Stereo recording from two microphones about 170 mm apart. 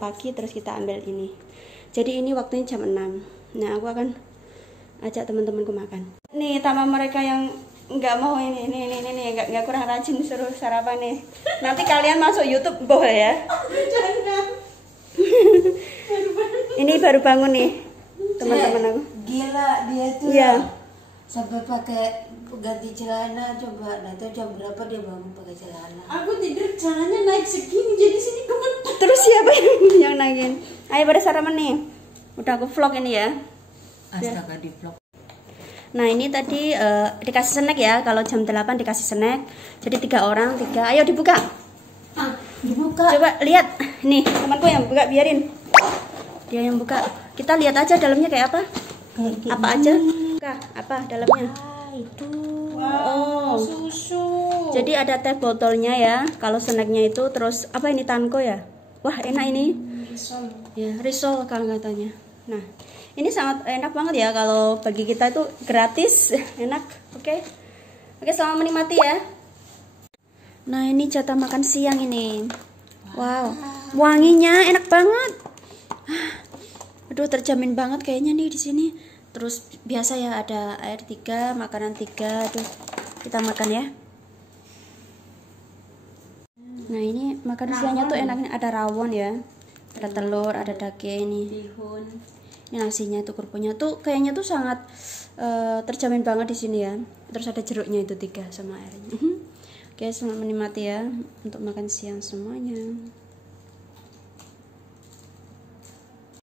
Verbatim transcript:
pagi terus kita ambil ini. Jadi ini waktunya jam enam. Nah aku akan ajak teman-temanku makan. Nih tambah mereka yang nggak mau ini ini ini ini nggak nggak kurang rajin suruh sarapan nih. Nanti kalian masuk YouTube boleh ya. Ini baru bangun nih teman-teman aku. Gila dia tuh. Iya. Sampai pakai ganti celana coba. Nah itu jam berapa dia bangun pakai celana? Aku tidur celananya naik segini jadi sini gemeter. Terus siapa yang yang naikin? Ayo pada sarapan nih. Udah aku vlog ini ya. Astaga di vlog. Nah ini tadi uh, dikasih snack ya. Kalau jam delapan dikasih snack. Jadi tiga orang tiga. Ayo dibuka. Ah, dibuka. Coba lihat. Nih temanku yang buka, biarin. Dia yang buka. Kita lihat aja dalamnya kayak apa. Kayak apa gini. Aja? Buka. Apa dalamnya? Ah, itu. Wow, oh. Susu. Jadi ada teh botolnya ya. Kalau snacknya itu terus apa ini Tanko ya? Wah enak ini. Risol. Ya risol kan katanya. Nah ini sangat enak banget ya kalau bagi kita itu gratis, enak. Oke, oke selamat menikmati ya. Nah ini jatah makan siang ini. Wow, wanginya enak banget. Aduh terjamin banget kayaknya nih di sini. Terus biasa ya ada air tiga, makanan tiga. Aduh kita makan ya. Nah ini makan siangnya tuh enaknya ada rawon ya, ada telur, ada daging nih. Bihun. Ini nasinya tuh kerupuknya tuh kayaknya tuh sangat uh, terjamin banget di sini ya. Terus ada jeruknya itu tiga sama airnya. Oke, selamat menikmati ya untuk makan siang semuanya.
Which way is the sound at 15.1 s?
5° left (ahead or behind).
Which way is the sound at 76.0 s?
5° left (ahead or behind).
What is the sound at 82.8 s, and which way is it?
Speech, 15° left (ahead or behind).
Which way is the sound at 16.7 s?
10° left (ahead or behind).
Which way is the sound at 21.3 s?
25° left (ahead or behind).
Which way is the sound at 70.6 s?
Centre (ahead or behind).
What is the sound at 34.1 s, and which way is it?
A woman's voice, 75° left (ahead or behind).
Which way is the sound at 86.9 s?
5° right (ahead or behind).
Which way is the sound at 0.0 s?
Centre (ahead or behind).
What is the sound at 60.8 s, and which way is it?
A woman's voice, centre (ahead or behind).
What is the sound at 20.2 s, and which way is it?
A woman's voice, 15° left (ahead or behind).